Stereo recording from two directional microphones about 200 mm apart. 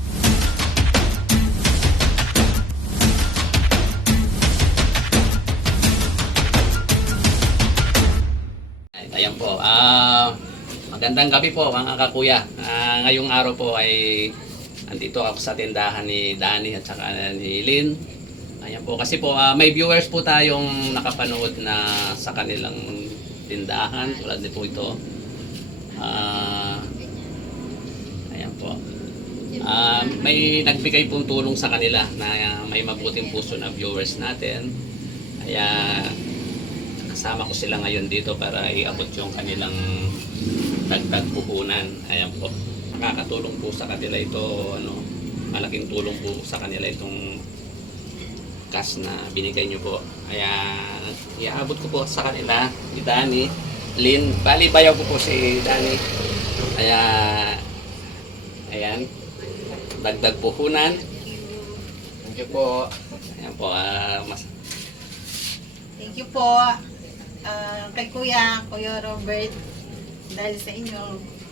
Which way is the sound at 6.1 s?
Centre (ahead or behind).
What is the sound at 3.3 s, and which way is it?
Music, centre (ahead or behind).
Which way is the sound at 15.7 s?
5° left (ahead or behind).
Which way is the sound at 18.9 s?
10° left (ahead or behind).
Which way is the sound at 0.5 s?
Centre (ahead or behind).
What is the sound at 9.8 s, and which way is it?
Sheep, 20° left (ahead or behind).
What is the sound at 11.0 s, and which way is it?
Speech, 20° left (ahead or behind).